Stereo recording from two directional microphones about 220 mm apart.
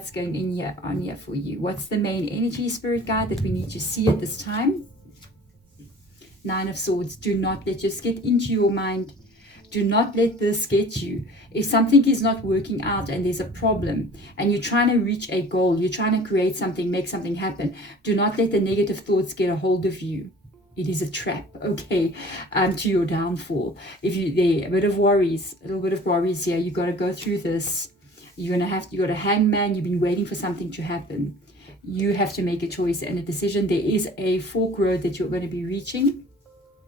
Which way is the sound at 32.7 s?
50° left (ahead or behind).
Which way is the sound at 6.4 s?
50° left (ahead or behind).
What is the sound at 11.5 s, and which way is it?
Speech, 50° left (ahead or behind).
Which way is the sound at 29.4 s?
50° left (ahead or behind).